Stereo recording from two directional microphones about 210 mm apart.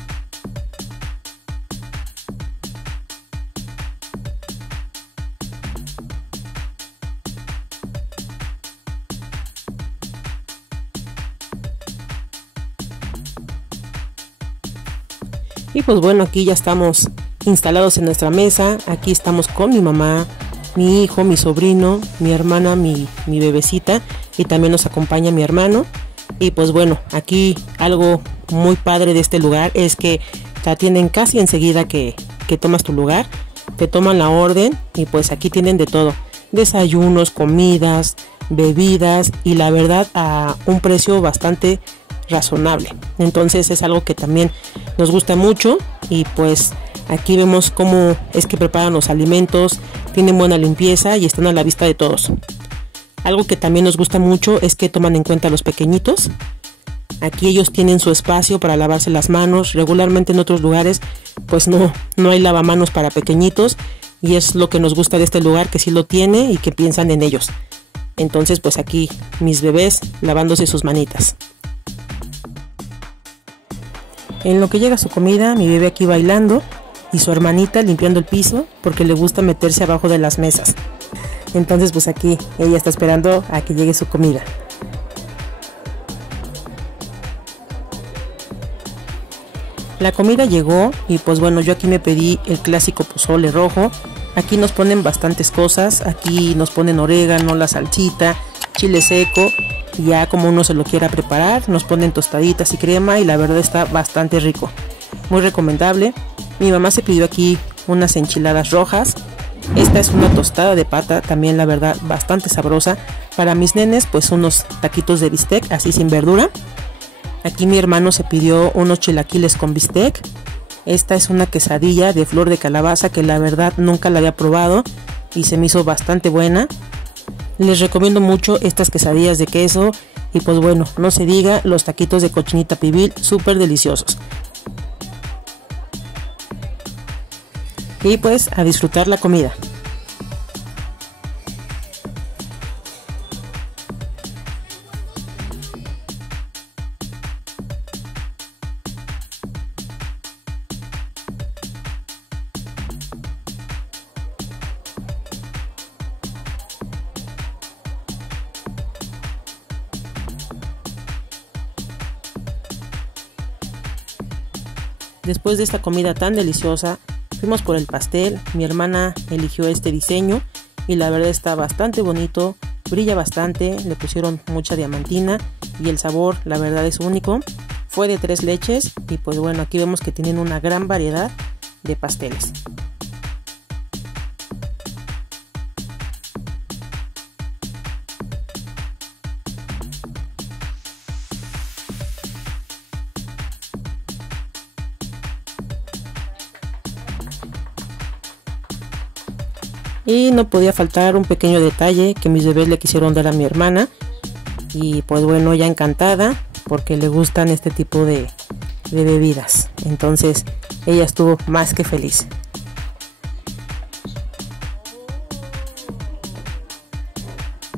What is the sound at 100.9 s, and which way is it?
Speech, 25° right (ahead or behind).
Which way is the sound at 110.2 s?
20° right (ahead or behind).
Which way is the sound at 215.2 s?
5° right (ahead or behind).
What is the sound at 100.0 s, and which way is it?
Speech, 25° right (ahead or behind).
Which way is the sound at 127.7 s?
25° right (ahead or behind).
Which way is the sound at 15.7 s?
25° right (ahead or behind).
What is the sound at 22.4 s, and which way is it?
Speech, 25° right (ahead or behind).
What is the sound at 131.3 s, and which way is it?
Speech, 25° right (ahead or behind).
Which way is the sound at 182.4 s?
5° right (ahead or behind).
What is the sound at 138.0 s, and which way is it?
Speech, 25° right (ahead or behind).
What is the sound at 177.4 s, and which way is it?
Music, 10° right (ahead or behind).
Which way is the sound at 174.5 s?
20° right (ahead or behind).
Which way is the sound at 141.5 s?
10° right (ahead or behind).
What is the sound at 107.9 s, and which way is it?
Speech, 10° right (ahead or behind).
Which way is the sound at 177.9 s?
25° right (ahead or behind).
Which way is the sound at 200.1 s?
25° right (ahead or behind).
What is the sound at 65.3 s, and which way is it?
Speech, 30° right (ahead or behind).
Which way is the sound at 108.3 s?
25° right (ahead or behind).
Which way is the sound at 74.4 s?
25° right (ahead or behind).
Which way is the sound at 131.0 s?
10° right (ahead or behind).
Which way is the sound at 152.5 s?
Centre (ahead or behind).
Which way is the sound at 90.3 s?
25° right (ahead or behind).